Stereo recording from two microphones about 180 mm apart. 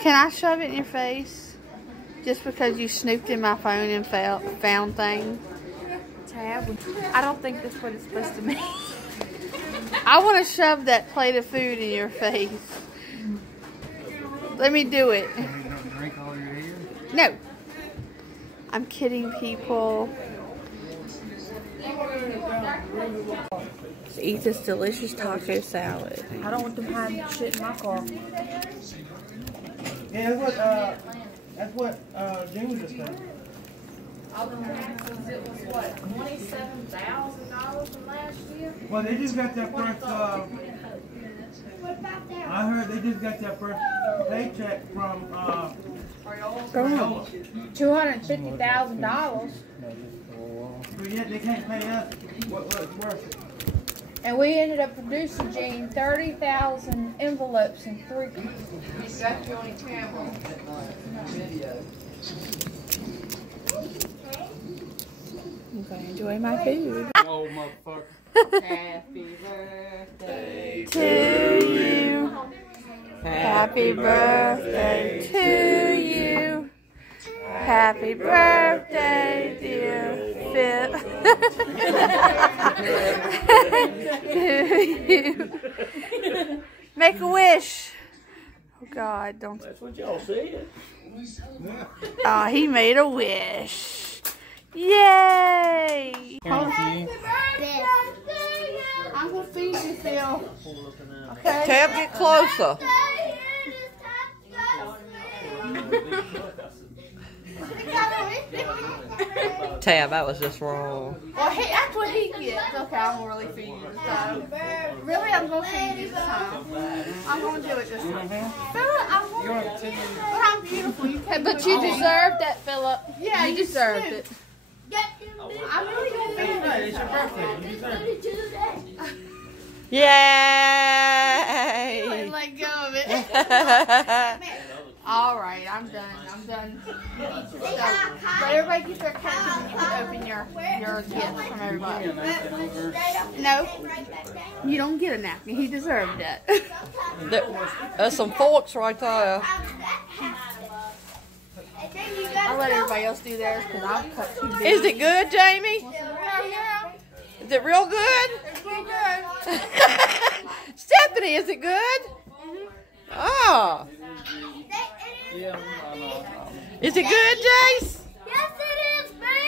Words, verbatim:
Can I shove it in your face? Just because you snooped in my phone and found things? Tab. I don't think that's what it's supposed to mean. I want to shove that plate of food in your face. Let me do it. You don't drink all your hair? No. I'm kidding, people. Let's eat this delicious taco salad. I don't want them hiding shit in my car. Yeah, that's what, uh, that's what, uh, June was just saying. All the taxes, it was what, twenty-seven thousand dollars from last year? Well, they just got their first, uh, what about that? I heard they just got their first paycheck from, uh, two hundred fifty thousand dollars. But yet they can't pay us what, what it's worth. And we ended up producing, Gene, thirty thousand envelopes in three months. That's Johnny Campbell in my video. I'm going to enjoy my food. Oh, motherfucker. Happy birthday to you. Happy birthday to you. Happy birthday, dear Phil. To you. Make a wish. Oh, God, don't. That's what y'all said. Oh, he made a wish. Yay! Happy birthday! I'm gonna feed you, Phil. Okay. Tab, get closer. Tab, that was just wrong. Well, he, that's what he gets. Okay, I'm gonna really feed you this time. Really, I'm gonna feed you this time. I'm gonna do it this time. Philip, I'm gonna do it. But I'm beautiful. You can't. But you deserved that, Philip. Yeah, you deserved it. I'm really gonna feed you. It's your birthday. You deserve it. Yay! Wait, let go of it. All right, I'm done. I'm done. You eat your stuff. But everybody get their cake and you can open your your gifts from everybody. No, you don't get a napkin. He deserved that. There's some forks right there. I'll let everybody else do theirs because I'll cut too big. Is it good, Jamie? Is it real good? It's pretty good. Stephanie, is it good? Oh. Is it good, Jace? Yes, it is, baby.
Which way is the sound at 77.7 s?
Centre (ahead or behind).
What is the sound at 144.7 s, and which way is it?
A woman's voice, 10° left (ahead or behind).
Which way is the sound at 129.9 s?
5° left (ahead or behind).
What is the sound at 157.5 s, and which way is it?
A woman's voice, centre (ahead or behind).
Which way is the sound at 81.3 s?
25° left (ahead or behind).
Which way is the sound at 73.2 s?
35° left (ahead or behind).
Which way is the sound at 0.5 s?
5° left (ahead or behind).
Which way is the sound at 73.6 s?
20° left (ahead or behind).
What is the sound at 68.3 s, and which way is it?
Speech, 15° left (ahead or behind).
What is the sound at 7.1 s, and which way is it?
A woman's voice, 5° right (ahead or behind).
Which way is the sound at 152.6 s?
5° left (ahead or behind).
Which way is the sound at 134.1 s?
5° left (ahead or behind).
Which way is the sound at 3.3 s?
5° left (ahead or behind).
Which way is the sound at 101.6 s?
5° right (ahead or behind).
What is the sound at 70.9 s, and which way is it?
Music, 10° left (ahead or behind).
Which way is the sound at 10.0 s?
15° left (ahead or behind).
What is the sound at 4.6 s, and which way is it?
A woman's voice, 20° left (ahead or behind).